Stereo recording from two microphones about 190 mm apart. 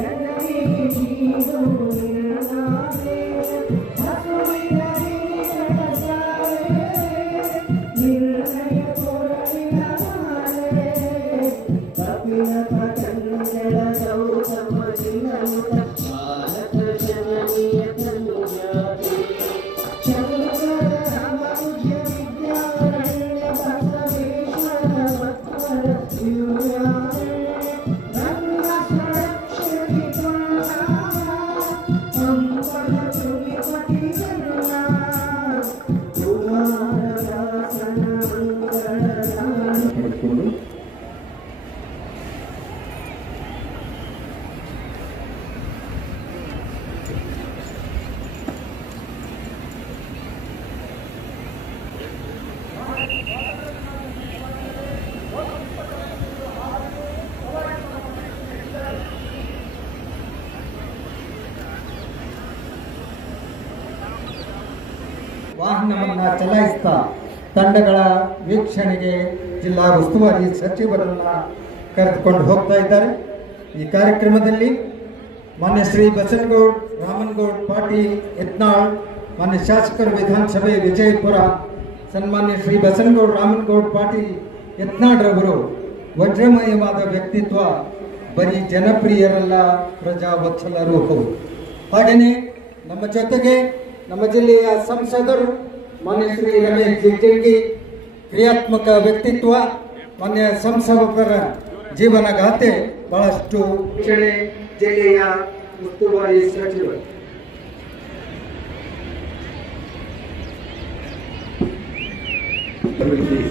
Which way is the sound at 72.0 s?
40° right (ahead or behind).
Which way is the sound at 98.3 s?
30° left (ahead or behind).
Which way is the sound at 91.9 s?
35° right (ahead or behind).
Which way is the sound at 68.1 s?
45° right (ahead or behind).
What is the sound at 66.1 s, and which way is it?
Speech, 40° right (ahead or behind).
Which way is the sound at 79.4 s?
45° right (ahead or behind).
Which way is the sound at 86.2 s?
45° right (ahead or behind).